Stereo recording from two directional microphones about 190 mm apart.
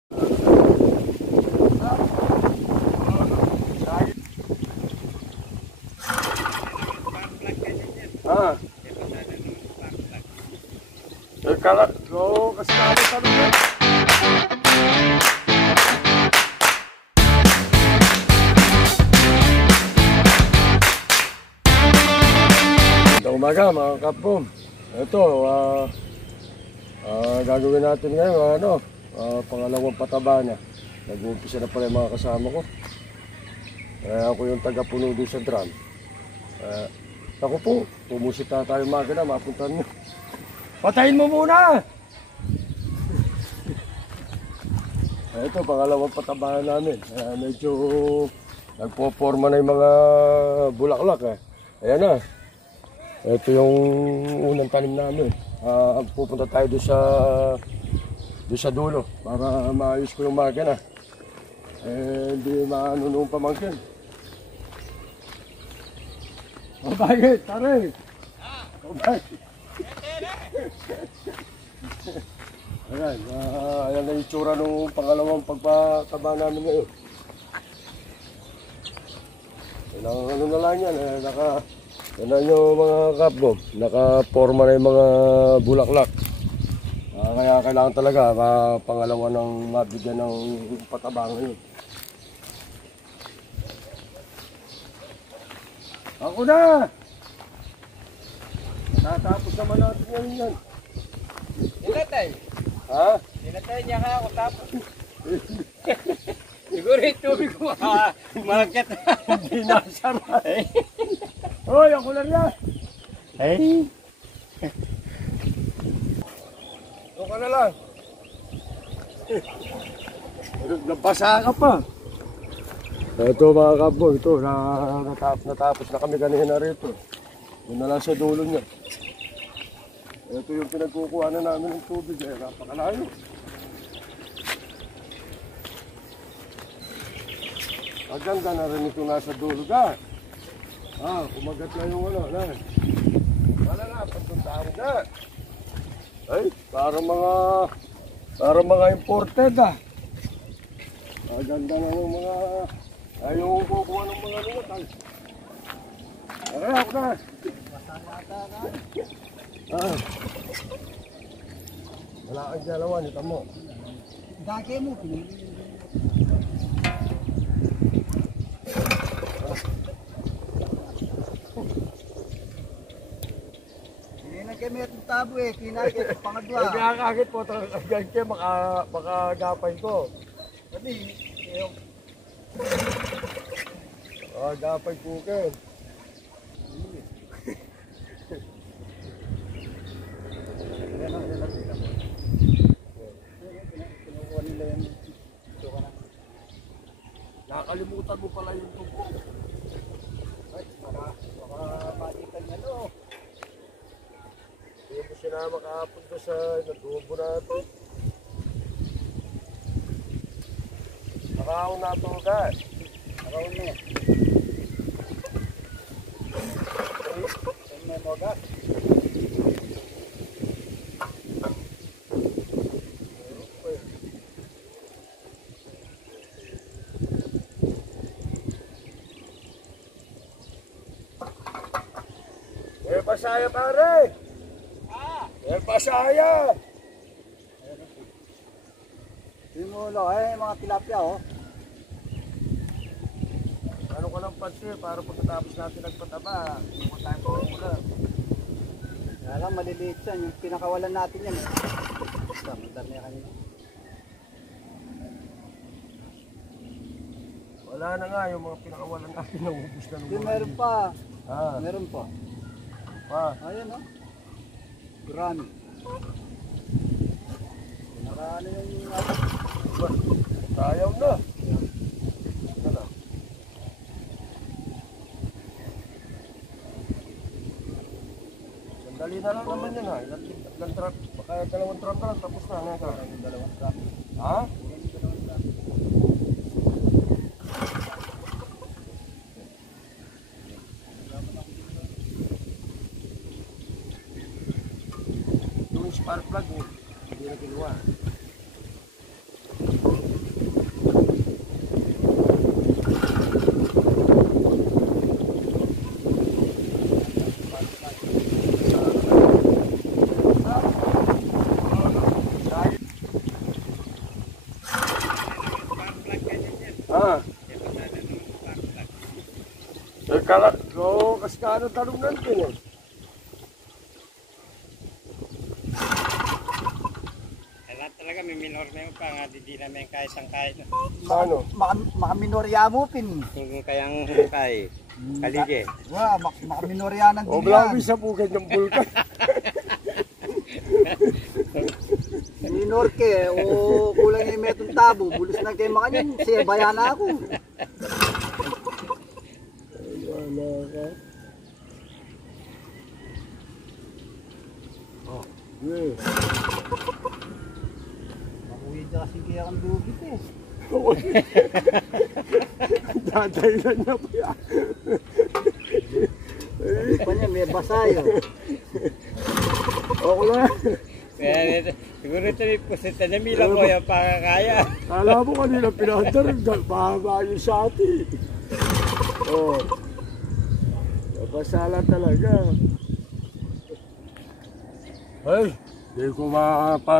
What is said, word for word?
Ah. Kalau go ke sekali satu. Magandang umaga mga kapom. Ito, uh, uh, gagawin natin ngayon ano, uh, pangalawang pataba na. Nag-uumpisa na pala yung mga kasama ko. Uh, ako yung taga-puno doon sa drum. Uh, ako po, pumusita tayo magana, mapuntahan mo. Patayin mo muna! Ito, pangalawang patabahan namin. Uh, medyo nagpo-forma na yung mga bulaklak eh. Ayan na. Ito yung unang tanim namin. Uh, pupunta tayo doon sa, doon sa dulo para maayos ko yung makina. Eh, hindi maano nung pamangkin. O bakit? Tari! O bakit? Ayan, uh, ayan na yung tsura nung pangalawang pagpataba namin ngayon. Ilang ano na lang yan, eh, naka... Yan yung mga kapbom, naka-forma na yung mga bulaklak. Uh, kaya kailangan talaga uh, pangalawa ng mabigyan ng pataba ngayon. Ako na! Tatapos naman natin ngayon yan. Ilatay? Ha? Ilatay niya ha ako tapos. Siguro yung tubig ko ha, malagkat na. Hindi nasara eh. Hoy, ako lang yan! Hey! Ito ka na lang. Nabasa ka pa. Ito mga kapbo, ito, natapos, natapos na kami kanina rito. Yun na lang sa dulo niya. Ito yung pinagkukuha na namin ng tubig, eh, napakalayo. Maganda na rin ito nasa dulo ka. Ah, kumagat na yung ano, na. Wala na, patuntaan na. Ay, parang mga, parang mga imported ah. Maganda na yung mga, ay yung kukuha ng mga lumatang. Ay, ako na. Masalata na. Ah. Wala kang dalawan, ito mo. Dake mo, pinili. Kaya may itong tabo eh, kinakit, pangadwa. Kaya kakakit po, talagang kayo makagapay ko. Sabi, yung... Makagapay po kayo. Nakalimutan mo pala yung tubo. Ay, para, para matitan niya no. Hindi mo sinama kahapon doon sa natubo natin. Nakaon na ito agad. Nakaon na yan. Saan na mo agad? Eh, pasaya pare! Ah! Eh, pasaya! Simulo eh, mga tilapia oh. Ano ko lang pansin para pagkatapos natin nagpataba, kung tayo po ulan. Kaya lang maliliit yan, yung pinakawalan natin yan eh. Basta, magdami na kanina. Wala na nga yung mga pinakawalan natin na ubus na nung mga. Meron pa. Ah. Meron pa. Pa. Ayan oh. Grami. Pinakaano yung ating. Sayang na. Ito na. Sandali na lang naman yan ha. Ilang, ilang truck. Baka dalawang truck na lang. Tapos na. Ano ka? Dalawang truck. Ha? Dalawang truck. Yung spark plug eh. Hindi na kinuha. Ah. Eh kalau lo kasi ano talong natin eh. Kailan talaga may minor na yung pang hindi namin kahit ang kahit. Ano? Maka minorya mo pin. Hindi kayang kay kalige. Wah, maka minoryanan din. O blabi sa bukid ng bulkan. Minor ke, o kulang yung metong tabo, bulis na kayo makanyan, siya bayan na ako. Wala ka. Oh, yeah. Makuwi dyan kasi kaya kang lubit eh. Dadailan na pa yan. Lubit pa niya, may basayo. Oo lang. Kaya siguro ito rin po sa tanamila ko yung pakakaya. Alam mo kanina pinahadar, mahaba yung sati. Oo. Napasala talaga. Ay, hindi ko mapa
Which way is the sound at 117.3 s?
5° left (ahead or behind).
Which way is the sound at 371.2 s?
55° left (ahead or behind).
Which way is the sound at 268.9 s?
Centre (ahead or behind).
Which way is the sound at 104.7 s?
10° left (ahead or behind).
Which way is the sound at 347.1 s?
55° left (ahead or behind).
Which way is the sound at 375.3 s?
15° right (ahead or behind).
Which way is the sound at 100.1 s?
10° left (ahead or behind).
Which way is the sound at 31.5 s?
5° left (ahead or behind).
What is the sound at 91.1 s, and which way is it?
Speech, 5° left (ahead or behind).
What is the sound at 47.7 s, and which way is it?
Speech, centre (ahead or behind).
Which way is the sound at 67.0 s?
10° left (ahead or behind).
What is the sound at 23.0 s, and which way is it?
Speech, 5° left (ahead or behind).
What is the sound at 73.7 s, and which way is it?
Speech, 5° left (ahead or behind).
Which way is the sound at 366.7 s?
Centre (ahead or behind).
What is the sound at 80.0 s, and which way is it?
Speech, 15° left (ahead or behind).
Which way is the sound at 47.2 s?
10° left (ahead or behind).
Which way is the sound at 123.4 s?
5° left (ahead or behind).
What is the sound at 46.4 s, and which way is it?
Speech, 10° right (ahead or behind).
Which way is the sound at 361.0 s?
55° left (ahead or behind).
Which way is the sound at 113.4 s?
30° right (ahead or behind).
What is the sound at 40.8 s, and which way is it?
A man's voice, 40° right (ahead or behind).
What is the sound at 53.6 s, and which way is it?
Speech, 35° left (ahead or behind).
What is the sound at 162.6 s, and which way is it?
Speech, 5° left (ahead or behind).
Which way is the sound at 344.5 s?
5° left (ahead or behind).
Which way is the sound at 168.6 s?
Centre (ahead or behind).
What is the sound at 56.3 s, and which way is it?
Speech, 15° left (ahead or behind).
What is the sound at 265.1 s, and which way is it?
Speech, 15° left (ahead or behind).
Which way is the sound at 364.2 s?
15° right (ahead or behind).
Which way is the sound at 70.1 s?
Centre (ahead or behind).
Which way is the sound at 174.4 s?
Centre (ahead or behind).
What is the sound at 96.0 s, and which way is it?
Speech, 15° left (ahead or behind).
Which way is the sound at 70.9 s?
10° left (ahead or behind).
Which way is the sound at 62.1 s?
5° left (ahead or behind).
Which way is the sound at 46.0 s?
Centre (ahead or behind).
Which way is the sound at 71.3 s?
5° left (ahead or behind).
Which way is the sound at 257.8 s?
Centre (ahead or behind).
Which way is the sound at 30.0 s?
10° left (ahead or behind).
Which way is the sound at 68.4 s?
Centre (ahead or behind).